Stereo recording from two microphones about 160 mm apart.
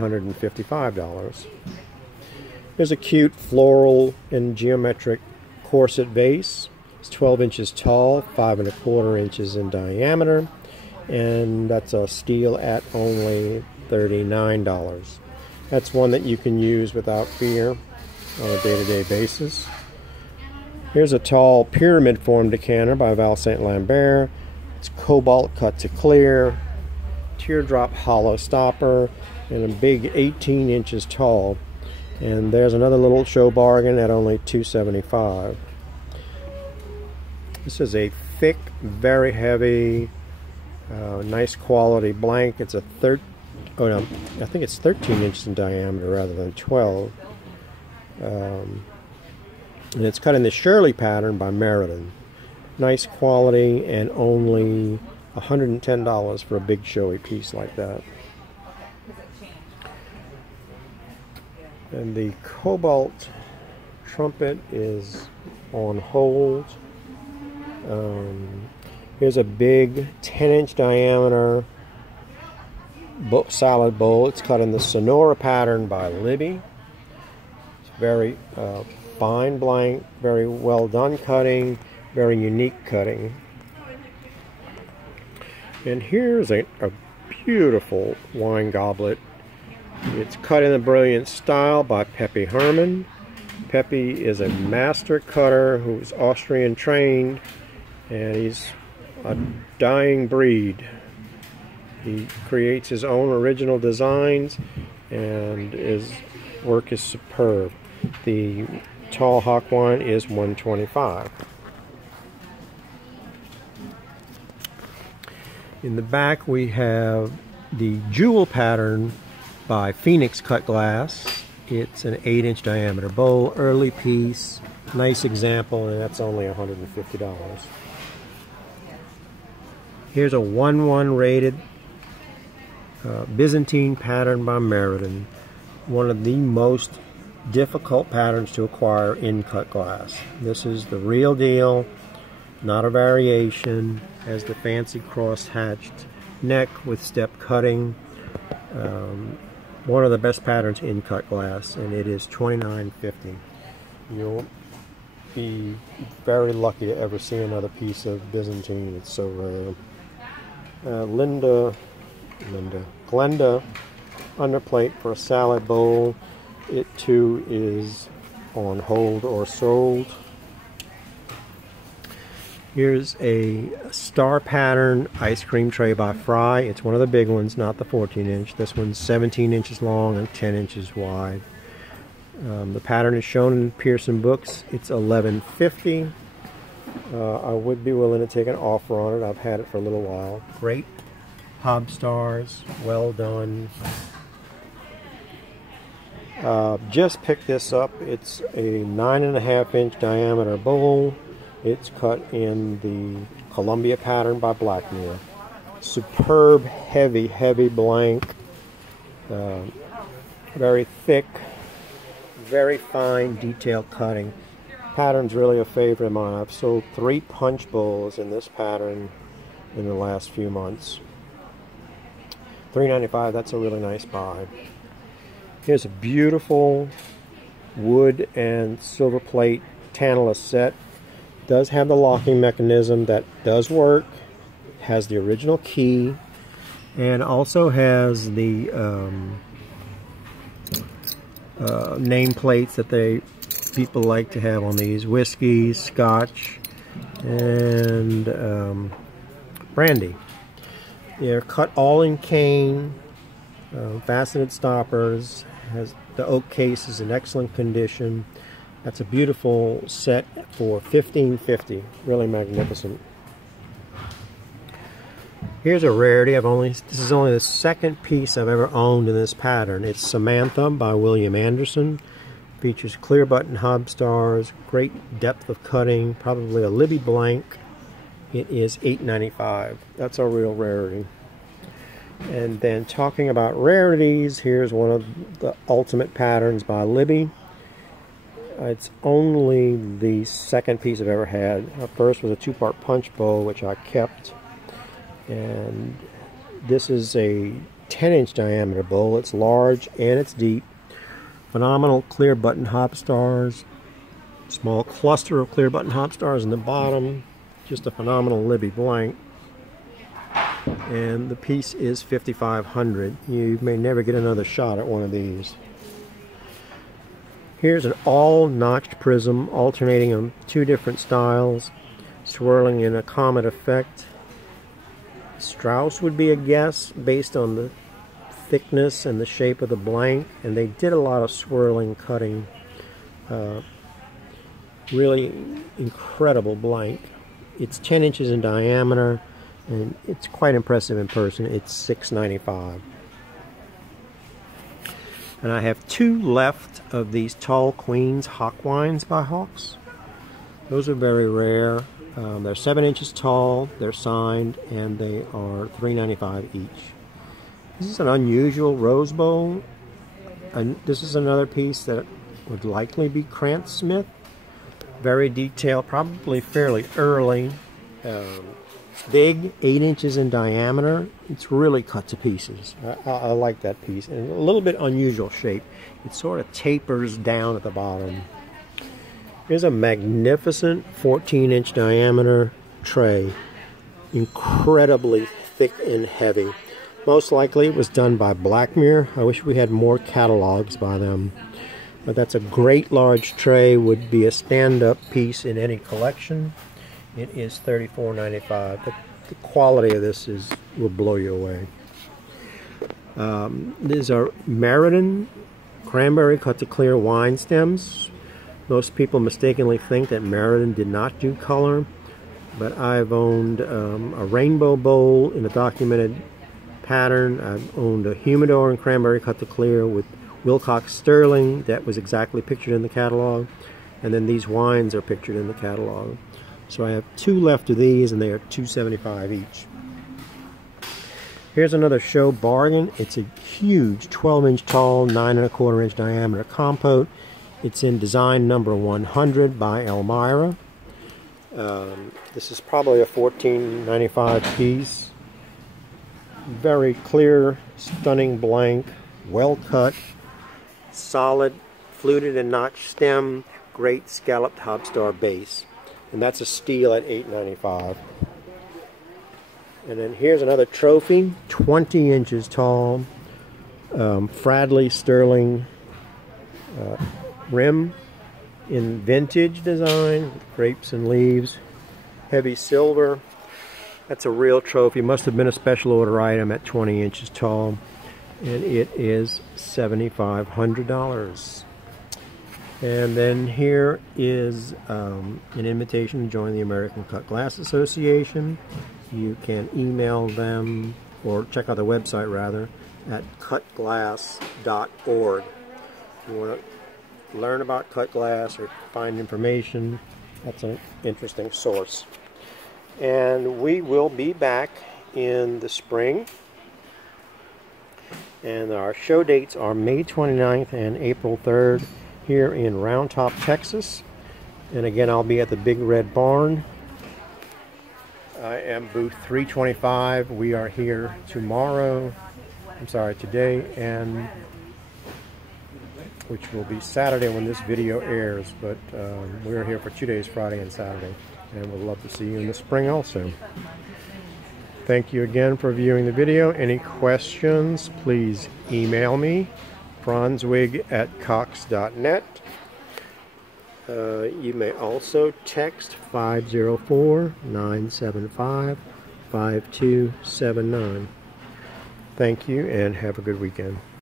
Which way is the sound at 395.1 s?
5° left (ahead or behind).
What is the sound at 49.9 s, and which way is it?
Speech, 25° left (ahead or behind).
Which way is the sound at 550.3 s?
10° right (ahead or behind).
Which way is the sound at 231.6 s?
20° left (ahead or behind).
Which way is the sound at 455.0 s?
30° left (ahead or behind).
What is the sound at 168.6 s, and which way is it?
Speech, 5° left (ahead or behind).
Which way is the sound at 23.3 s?
35° left (ahead or behind).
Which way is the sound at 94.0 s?
10° left (ahead or behind).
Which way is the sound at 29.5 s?
35° left (ahead or behind).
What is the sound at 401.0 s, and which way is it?
Speech, 20° left (ahead or behind).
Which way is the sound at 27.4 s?
Centre (ahead or behind).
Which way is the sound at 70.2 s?
20° left (ahead or behind).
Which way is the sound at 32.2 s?
30° left (ahead or behind).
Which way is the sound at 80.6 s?
20° left (ahead or behind).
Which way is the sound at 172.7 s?
5° right (ahead or behind).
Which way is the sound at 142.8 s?
25° left (ahead or behind).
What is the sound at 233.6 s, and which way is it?
Speech, 40° left (ahead or behind).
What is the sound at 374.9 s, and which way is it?
Speech, 20° left (ahead or behind).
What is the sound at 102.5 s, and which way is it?
Speech, centre (ahead or behind).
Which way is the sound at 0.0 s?
10° left (ahead or behind).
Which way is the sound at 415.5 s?
10° left (ahead or behind).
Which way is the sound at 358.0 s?
20° left (ahead or behind).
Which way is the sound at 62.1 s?
20° left (ahead or behind).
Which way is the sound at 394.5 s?
20° left (ahead or behind).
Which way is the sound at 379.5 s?
10° left (ahead or behind).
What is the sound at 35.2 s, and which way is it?
Speech, 40° left (ahead or behind).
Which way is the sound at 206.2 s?
40° left (ahead or behind).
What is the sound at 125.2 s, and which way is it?
Speech, 30° left (ahead or behind).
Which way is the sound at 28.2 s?
35° left (ahead or behind).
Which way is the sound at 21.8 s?
60° left (ahead or behind).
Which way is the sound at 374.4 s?
35° left (ahead or behind).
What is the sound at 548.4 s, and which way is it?
Speech, 10° right (ahead or behind).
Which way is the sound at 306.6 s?
35° left (ahead or behind).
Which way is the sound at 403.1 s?
5° right (ahead or behind).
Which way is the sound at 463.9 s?
35° left (ahead or behind).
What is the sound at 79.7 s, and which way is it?
Speech, 45° left (ahead or behind).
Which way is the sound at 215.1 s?
30° left (ahead or behind).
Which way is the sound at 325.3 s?
15° left (ahead or behind).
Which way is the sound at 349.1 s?
25° right (ahead or behind).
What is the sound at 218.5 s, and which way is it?
Speech, 30° left (ahead or behind).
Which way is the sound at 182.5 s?
5° left (ahead or behind).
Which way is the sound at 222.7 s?
35° left (ahead or behind).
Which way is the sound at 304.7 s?
15° left (ahead or behind).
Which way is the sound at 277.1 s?
25° left (ahead or behind).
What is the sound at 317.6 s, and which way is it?
Speech, 15° left (ahead or behind).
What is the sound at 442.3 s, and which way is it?
Speech, 20° left (ahead or behind).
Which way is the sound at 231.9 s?
40° left (ahead or behind).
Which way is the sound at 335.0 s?
40° left (ahead or behind).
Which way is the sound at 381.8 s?
30° left (ahead or behind).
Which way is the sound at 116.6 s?
10° left (ahead or behind).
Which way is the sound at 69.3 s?
20° left (ahead or behind).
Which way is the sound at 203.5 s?
10° left (ahead or behind).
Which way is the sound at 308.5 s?
15° left (ahead or behind).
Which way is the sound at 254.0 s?
20° left (ahead or behind).